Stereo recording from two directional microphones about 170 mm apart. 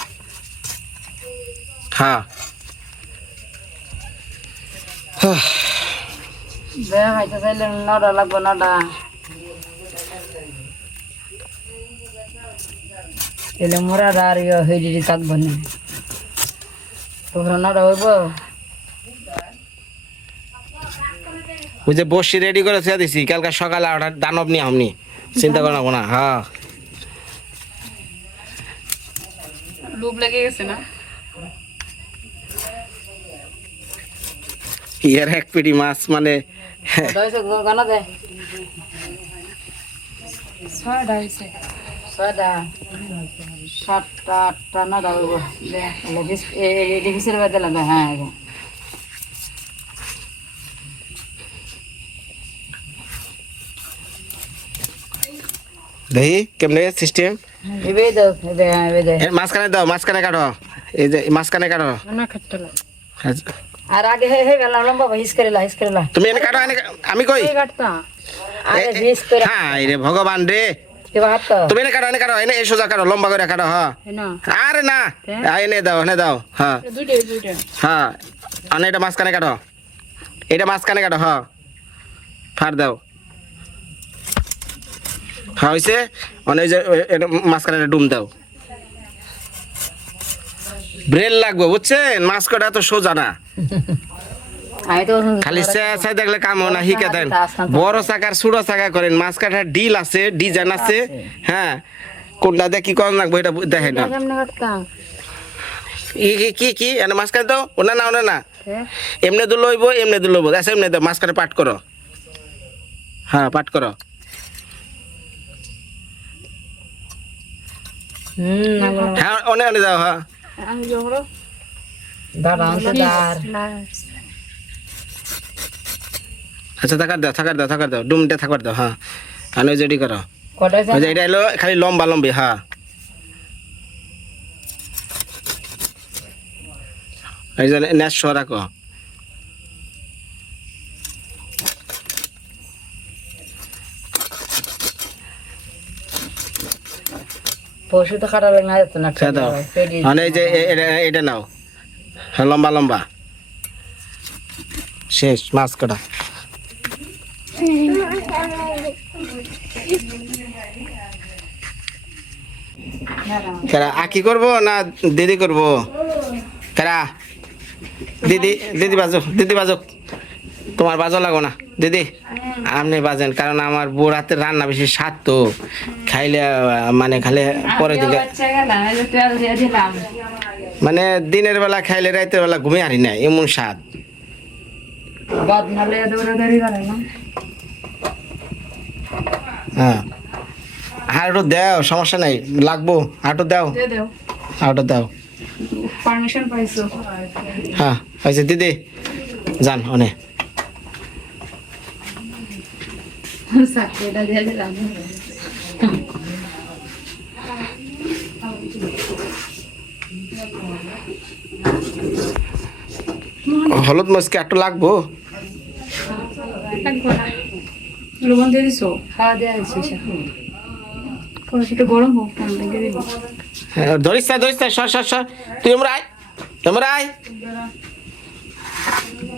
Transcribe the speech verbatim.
हा হাইতে চাইলে নটা লাগবে নটা এলে মোরা আর হয়ে থাকবো না তোমরা নটা হইব ওই যে বসি রেডি করে ছেড়ে দিছি কালকে সকালে দানব নিয়ে আমনি চিন্তা করবো না হ্যাঁ লোভ লেগে গেছে না ইয়ার এক পেটি মাছ মানে গানা দে ছয়টা হয়েছে ছয়টা সাতটা আটটা না দাঁড়াবো দেখিসের বাদে লাগবে হ্যাঁ দেখি কেমনে সিস্টেম এবে দাও এবে এবে দে মাছখানে দাও মাছখানে কাটো এই যে মাছখানে কাটো না কাটলা আর আগে হে হে গেল লম্বা হিস করেলা হিস করেলা তুমি এনে কাটো আমি কই এই কাটতা আগে হিস করে হ্যাঁ রে ভগবান রে কে বাত তুমি এনে কাটো এনে কাটো এনে এই সোজা কাটো লম্বা করে কাটো হ্যাঁ না আরে না এনে দাও এনে দাও হ্যাঁ দুইটা দুইটা হ্যাঁ আনে এটা মাছখানে কাটো এটা মাছখানে কাটো হ্যাঁ ফার দাও হ্যাঁ হইছে মানে যে মাছখানে ডুম দাও ব্রেল লাগবে বুঝছেন মাছ কাটা তো সোজা না খালি চাই দেখলে কাম না শিখে দেন বড় চাকার ছোট চাকা করেন মাছ কাটার ডিল আছে ডিজাইন আছে হ্যাঁ কোনটা দিয়ে কি করা লাগবে এটা দেখেন না কি কি এনে মাছ কাটা দাও ওনা না ওনা না এমনি দু লইব এমনি দু লইব আচ্ছা এমনি দাও মাছ কাটা পাট করো হ্যাঁ পাট করো হ্যাঁ অনেক অনেক যাও হ্যাঁ আচ্ছা থাকার দাও থাকার দাও থাকার দাও ডুমটা থাকার দাও হ্যাঁ আর ওই রেডি করো এটা হলো খালি লম্বা লম্বি হ্যাঁ এই যে নেক্সট রাখো পশু তো খারাপ না যেত না মানে এই যে এটা নাও লম্বা লম্বা শেষ মাছ কাটা কারা আকি করবো না দিদি করবো কারা দিদি দিদি বাজুক দিদি বাজুক তোমার বাজো লাগো না দিদি আপনি বাজেন কারণ আমার বউর হাতের রান্না বেশি স্বাদ তো খাইলে মানে খালি পরে দিকে মানে দিনের বেলা খাইলে রাতের বেলা ঘুমিয়ে হারি না এমন স্বাদ হ্যাঁ হাঁটু দাও সমস্যা নাই লাগবো হাঁটু দাও হাঁটু দাও পারমিশন পাইছো হ্যাঁ হয়েছে দিদি যান অনেক হলুদ মরিচকে একটু লাগবো লবণ দিয়ে দিছো খাওয়া দেওয়া সেটা গরম হোক ধরিস না ধরিস না সর সর সর তুই আমরা আয় তোমরা আয়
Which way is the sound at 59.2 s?
Centre (ahead or behind).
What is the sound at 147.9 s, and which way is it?
Speech, 30° right (ahead or behind).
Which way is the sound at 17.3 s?
30° right (ahead or behind).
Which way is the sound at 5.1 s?
5° right (ahead or behind).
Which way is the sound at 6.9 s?
15° right (ahead or behind).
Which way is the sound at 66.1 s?
5° left (ahead or behind).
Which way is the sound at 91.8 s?
Centre (ahead or behind).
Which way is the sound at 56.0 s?
Centre (ahead or behind).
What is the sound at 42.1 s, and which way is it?
Speech, 40° left (ahead or behind).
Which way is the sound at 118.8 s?
30° right (ahead or behind).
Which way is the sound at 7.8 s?
10° right (ahead or behind).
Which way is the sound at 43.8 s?
40° left (ahead or behind).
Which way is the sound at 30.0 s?
5° right (ahead or behind).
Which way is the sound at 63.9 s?
30° right (ahead or behind).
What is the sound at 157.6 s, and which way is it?
Speech, 50° left (ahead or behind).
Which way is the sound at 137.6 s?
5° left (ahead or behind).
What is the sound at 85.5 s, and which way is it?
A man's voice, centre (ahead or behind).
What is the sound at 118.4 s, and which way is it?
Speech, 40° right (ahead or behind).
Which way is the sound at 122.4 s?
35° right (ahead or behind).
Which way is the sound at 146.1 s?
20° left (ahead or behind).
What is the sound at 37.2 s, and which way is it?
Speech, 35° right (ahead or behind).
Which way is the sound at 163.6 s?
Centre (ahead or behind).